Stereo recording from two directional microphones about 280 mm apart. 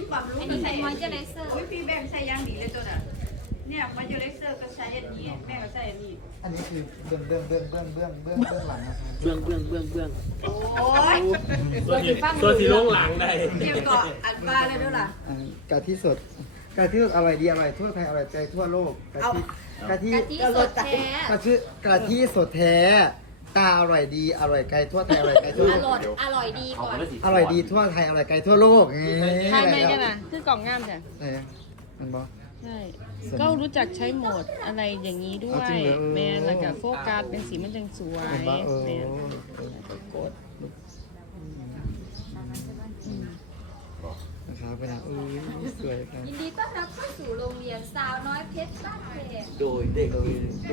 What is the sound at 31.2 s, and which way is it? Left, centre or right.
Speech, left.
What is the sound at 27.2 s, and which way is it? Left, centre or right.
Speech, left.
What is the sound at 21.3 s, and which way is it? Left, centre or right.
Speech, left.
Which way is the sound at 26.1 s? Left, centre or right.
Right.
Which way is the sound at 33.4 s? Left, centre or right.
Left.